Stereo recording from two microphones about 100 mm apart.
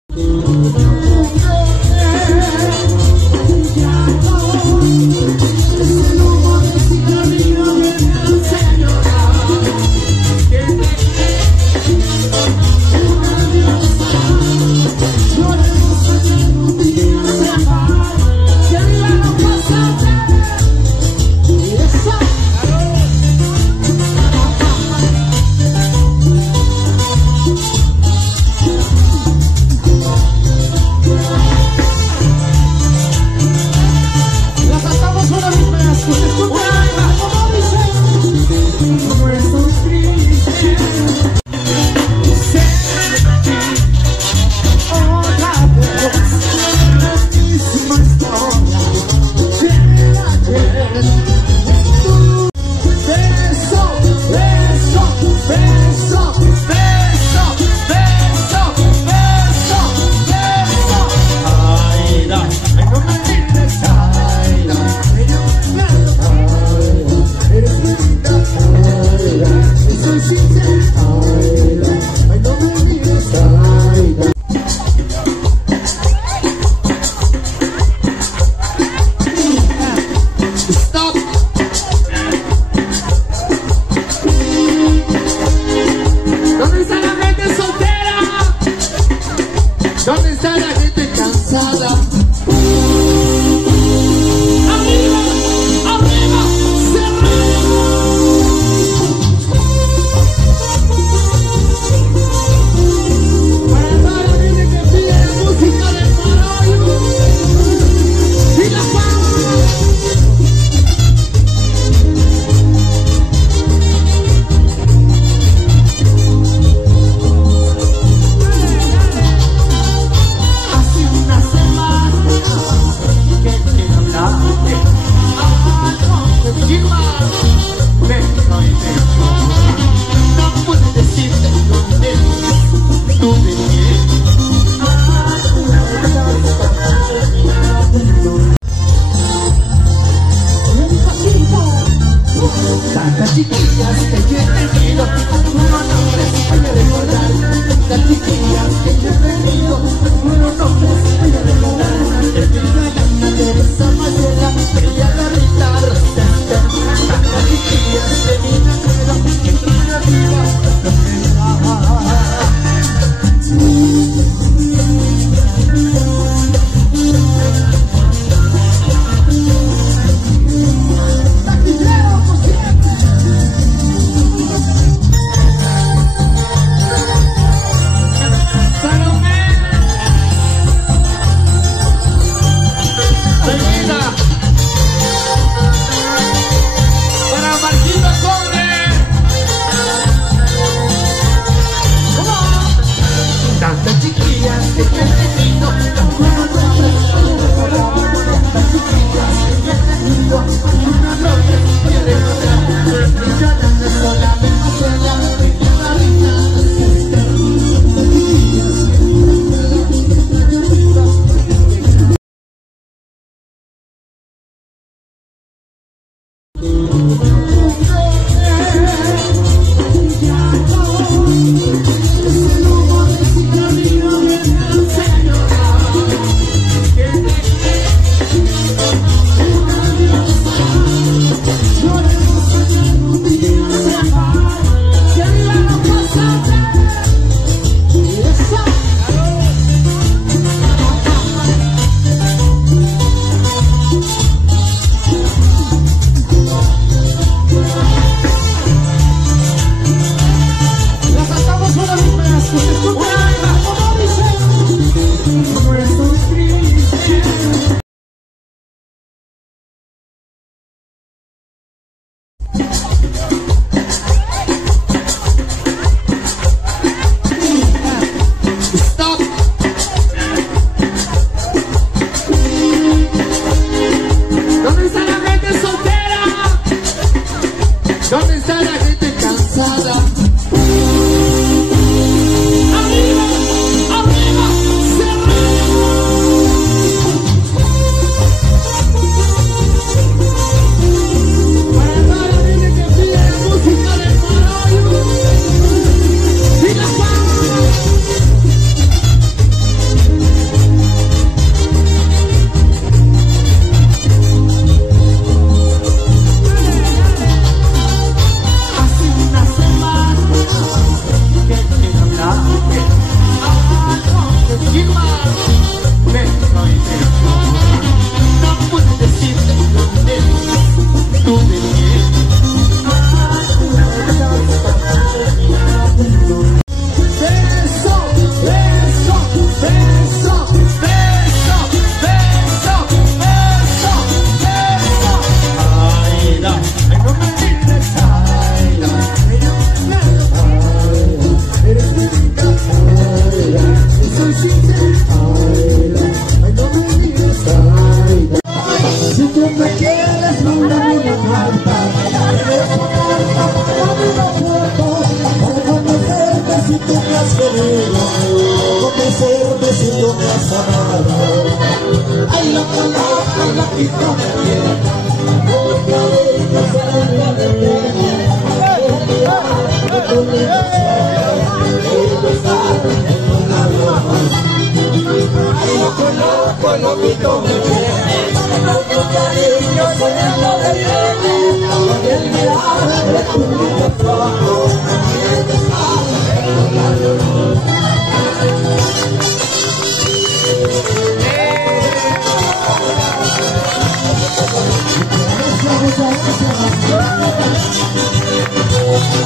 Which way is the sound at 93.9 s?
5° right (ahead or behind).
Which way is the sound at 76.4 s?
15° right (ahead or behind).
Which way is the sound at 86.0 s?
20° right (ahead or behind).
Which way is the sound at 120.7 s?
15° right (ahead or behind).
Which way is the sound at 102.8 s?
Centre (ahead or behind).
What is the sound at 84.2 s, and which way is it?
Music, 10° right (ahead or behind).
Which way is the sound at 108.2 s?
5° left (ahead or behind).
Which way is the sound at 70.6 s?
40° right (ahead or behind).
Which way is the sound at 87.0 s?
5° right (ahead or behind).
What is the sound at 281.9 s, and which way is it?
Music, 5° right (ahead or behind).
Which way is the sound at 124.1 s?
20° right (ahead or behind).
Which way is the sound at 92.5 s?
10° right (ahead or behind).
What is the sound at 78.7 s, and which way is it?
Music, 10° right (ahead or behind).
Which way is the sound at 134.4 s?
25° right (ahead or behind).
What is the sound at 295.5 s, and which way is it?
Music, centre (ahead or behind).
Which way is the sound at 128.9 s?
5° right (ahead or behind).